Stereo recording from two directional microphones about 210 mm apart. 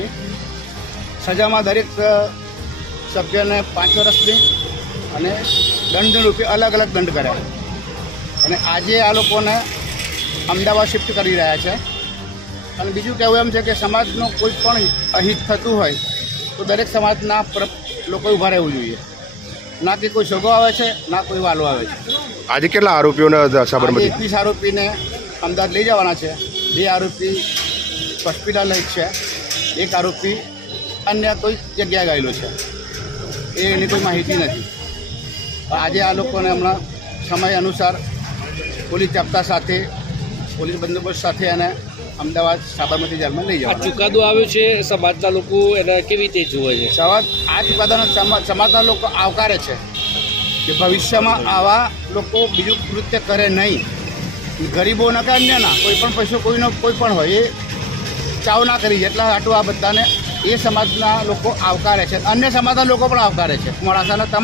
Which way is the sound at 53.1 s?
20° left (ahead or behind).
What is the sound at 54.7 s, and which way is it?
Speech, 20° left (ahead or behind).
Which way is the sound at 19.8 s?
20° left (ahead or behind).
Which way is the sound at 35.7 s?
20° left (ahead or behind).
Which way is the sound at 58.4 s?
20° left (ahead or behind).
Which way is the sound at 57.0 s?
20° left (ahead or behind).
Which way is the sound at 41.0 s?
20° left (ahead or behind).